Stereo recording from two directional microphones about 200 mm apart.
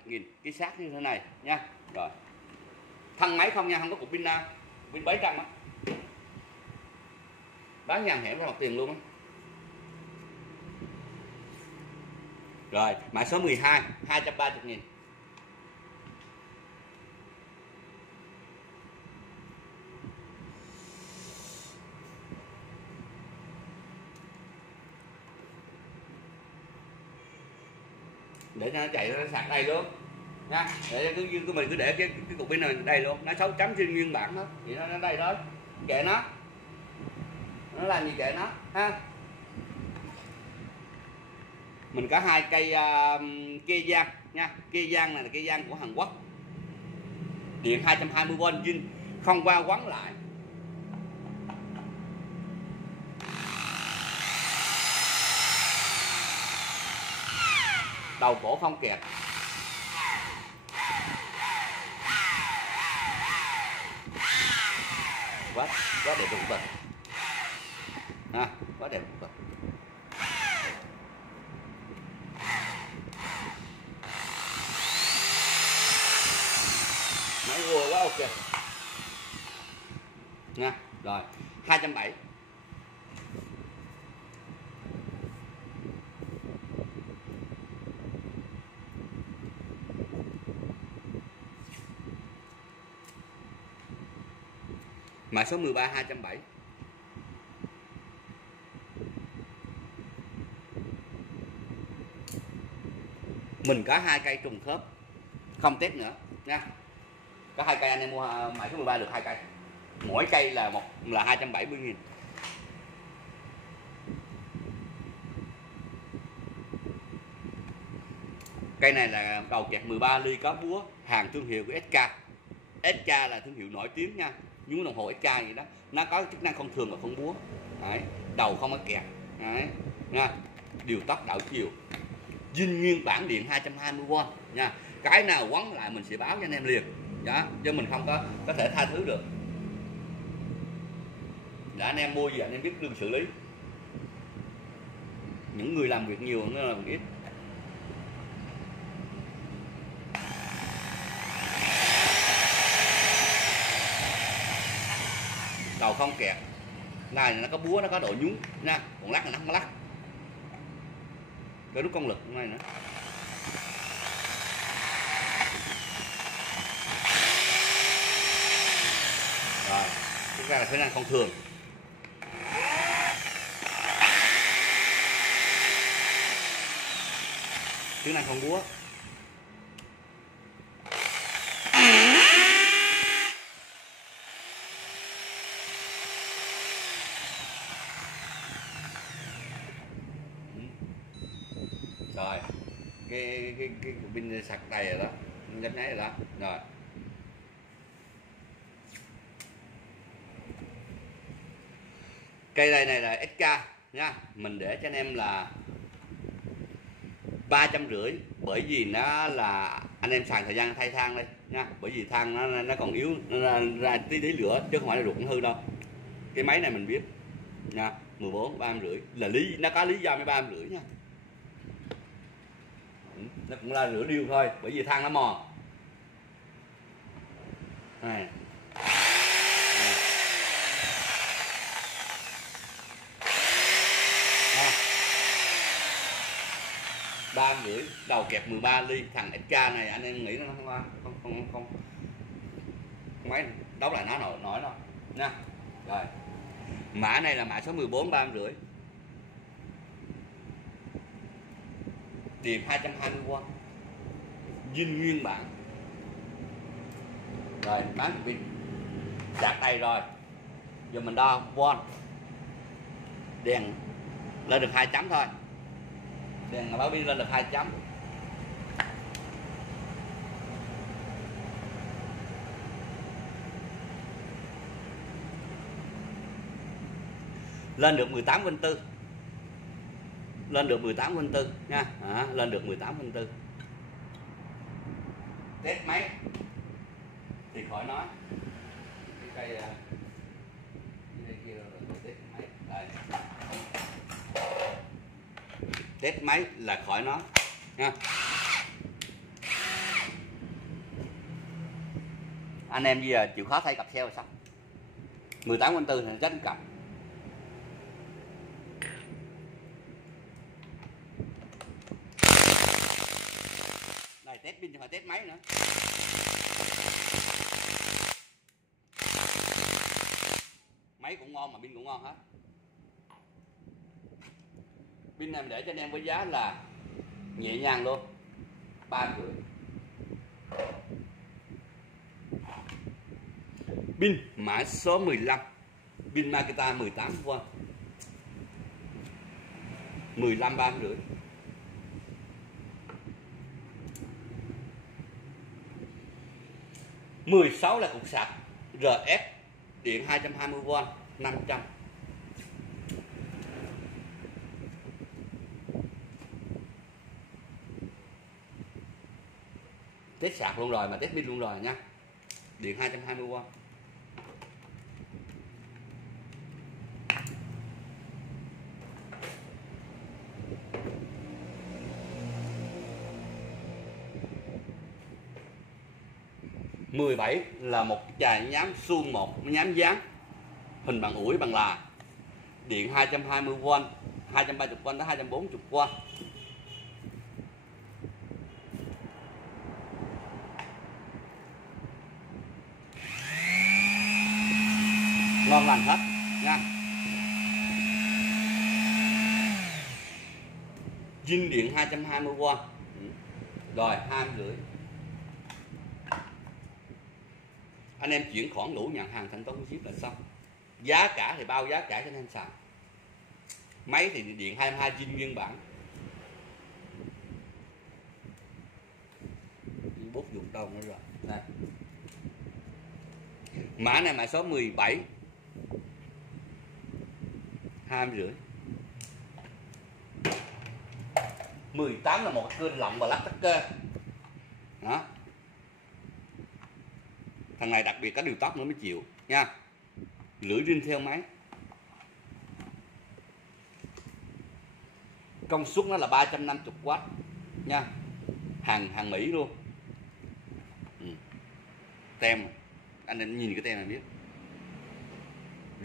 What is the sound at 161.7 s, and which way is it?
Speech, 40° left (ahead or behind).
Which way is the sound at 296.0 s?
35° left (ahead or behind).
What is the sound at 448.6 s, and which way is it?
Speech, 30° left (ahead or behind).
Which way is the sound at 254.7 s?
30° left (ahead or behind).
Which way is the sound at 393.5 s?
10° right (ahead or behind).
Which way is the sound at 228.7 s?
5° right (ahead or behind).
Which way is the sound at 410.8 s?
35° left (ahead or behind).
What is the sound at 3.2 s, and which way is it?
A man's voice, 35° left (ahead or behind).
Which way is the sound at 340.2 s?
35° left (ahead or behind).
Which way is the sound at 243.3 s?
40° left (ahead or behind).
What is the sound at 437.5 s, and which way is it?
Speech, 35° left (ahead or behind).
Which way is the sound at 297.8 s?
45° left (ahead or behind).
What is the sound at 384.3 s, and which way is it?
A man's voice, 30° left (ahead or behind).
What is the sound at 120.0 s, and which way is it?
A man's voice, 30° left (ahead or behind).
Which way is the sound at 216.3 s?
35° left (ahead or behind).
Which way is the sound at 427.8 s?
40° left (ahead or behind).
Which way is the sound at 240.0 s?
35° left (ahead or behind).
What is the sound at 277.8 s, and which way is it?
A man's voice, 35° left (ahead or behind).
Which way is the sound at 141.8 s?
40° left (ahead or behind).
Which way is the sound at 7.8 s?
30° left (ahead or behind).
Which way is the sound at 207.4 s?
40° left (ahead or behind).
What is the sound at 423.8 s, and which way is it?
A man's voice, 50° left (ahead or behind).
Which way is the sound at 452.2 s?
40° left (ahead or behind).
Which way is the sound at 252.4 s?
35° left (ahead or behind).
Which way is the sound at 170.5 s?
35° left (ahead or behind).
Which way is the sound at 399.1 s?
Centre (ahead or behind).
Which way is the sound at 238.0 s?
40° left (ahead or behind).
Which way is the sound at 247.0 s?
55° left (ahead or behind).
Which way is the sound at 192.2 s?
30° left (ahead or behind).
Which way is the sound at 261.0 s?
30° left (ahead or behind).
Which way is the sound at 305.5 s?
20° left (ahead or behind).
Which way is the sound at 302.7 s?
10° left (ahead or behind).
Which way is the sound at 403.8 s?
30° left (ahead or behind).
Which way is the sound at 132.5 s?
35° left (ahead or behind).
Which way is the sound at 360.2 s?
25° left (ahead or behind).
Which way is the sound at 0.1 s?
45° left (ahead or behind).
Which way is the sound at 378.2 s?
35° left (ahead or behind).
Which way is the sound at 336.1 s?
30° left (ahead or behind).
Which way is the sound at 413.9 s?
35° left (ahead or behind).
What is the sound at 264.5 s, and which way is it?
A man's voice, 40° left (ahead or behind).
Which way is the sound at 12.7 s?
45° left (ahead or behind).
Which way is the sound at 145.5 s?
40° left (ahead or behind).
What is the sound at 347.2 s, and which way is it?
A man's voice, 30° left (ahead or behind).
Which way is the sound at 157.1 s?
40° left (ahead or behind).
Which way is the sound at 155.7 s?
40° left (ahead or behind).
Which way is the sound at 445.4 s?
25° left (ahead or behind).